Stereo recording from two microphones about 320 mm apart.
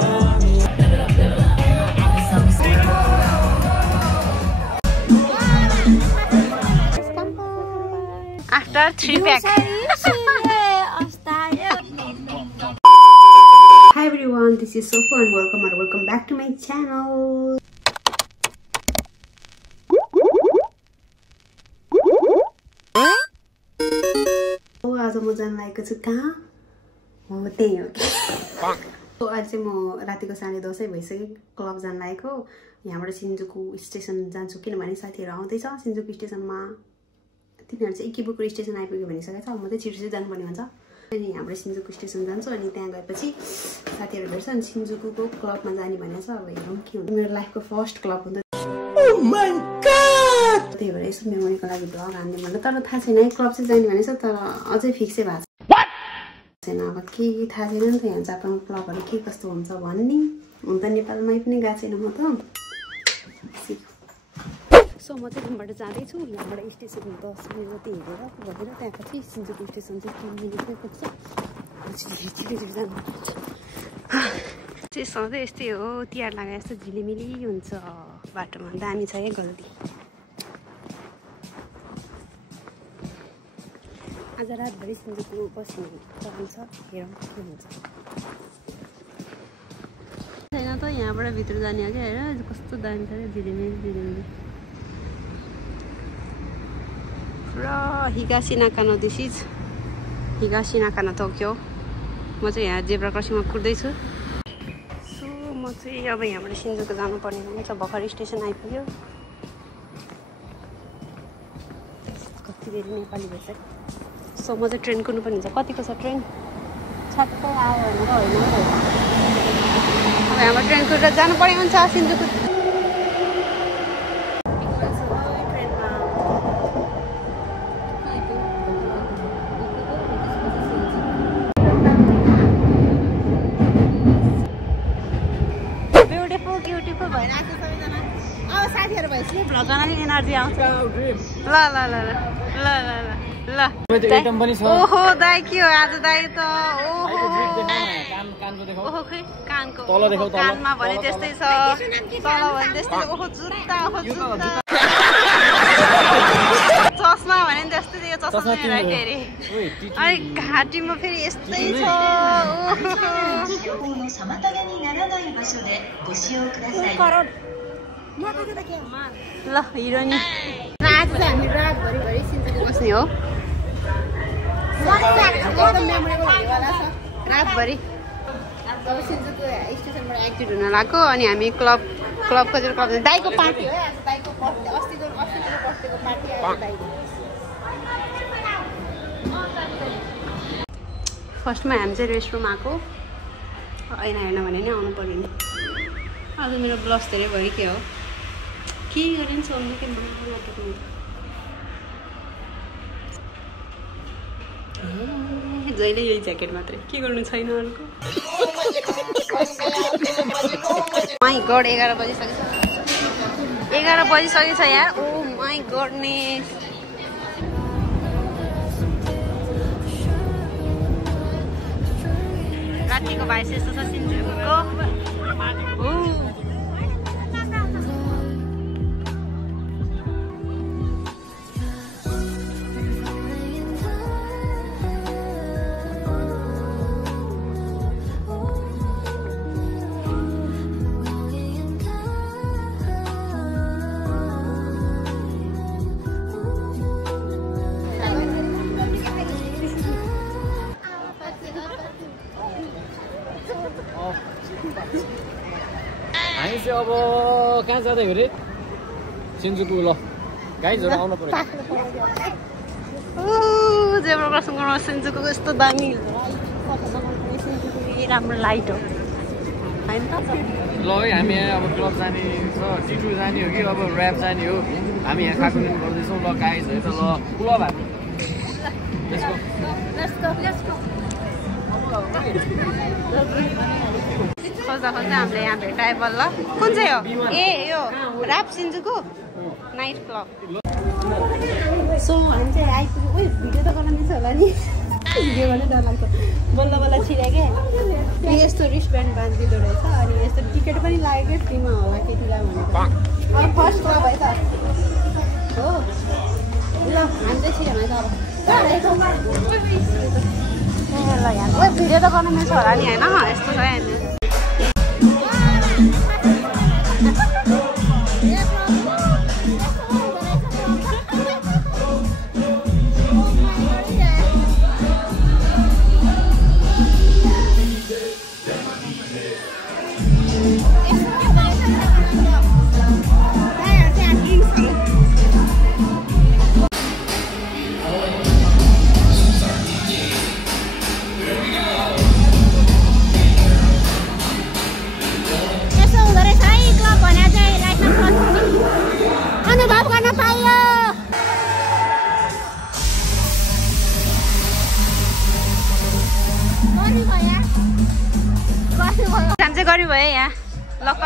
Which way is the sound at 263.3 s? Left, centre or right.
Centre.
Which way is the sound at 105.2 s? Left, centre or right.
Centre.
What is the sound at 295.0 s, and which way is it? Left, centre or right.
Music, centre.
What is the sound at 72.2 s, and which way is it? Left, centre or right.
Speech, centre.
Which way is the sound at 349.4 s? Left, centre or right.
Centre.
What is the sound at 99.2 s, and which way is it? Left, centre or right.
A woman's voice, centre.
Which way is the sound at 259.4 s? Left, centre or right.
Centre.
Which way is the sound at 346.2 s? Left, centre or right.
Centre.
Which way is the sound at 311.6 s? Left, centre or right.
Centre.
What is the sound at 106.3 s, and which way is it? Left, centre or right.
A woman's voice, centre.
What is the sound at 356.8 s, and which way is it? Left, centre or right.
Music, centre.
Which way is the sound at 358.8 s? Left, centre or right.
Centre.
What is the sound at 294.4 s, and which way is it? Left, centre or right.
Speech, centre.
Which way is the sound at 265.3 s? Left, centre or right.
Centre.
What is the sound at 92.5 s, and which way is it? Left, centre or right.
A woman's voice, centre.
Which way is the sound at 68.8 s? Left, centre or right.
Centre.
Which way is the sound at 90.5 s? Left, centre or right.
Centre.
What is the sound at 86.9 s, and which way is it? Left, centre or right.
Speech, centre.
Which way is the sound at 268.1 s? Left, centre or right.
Centre.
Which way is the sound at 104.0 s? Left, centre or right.
Left.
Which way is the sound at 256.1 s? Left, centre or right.
Centre.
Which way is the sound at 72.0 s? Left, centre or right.
Centre.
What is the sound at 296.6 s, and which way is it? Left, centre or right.
Speech, right.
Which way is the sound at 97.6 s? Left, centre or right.
Centre.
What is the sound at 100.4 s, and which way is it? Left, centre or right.
A woman's voice, centre.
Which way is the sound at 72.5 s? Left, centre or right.
Centre.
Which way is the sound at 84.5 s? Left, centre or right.
Centre.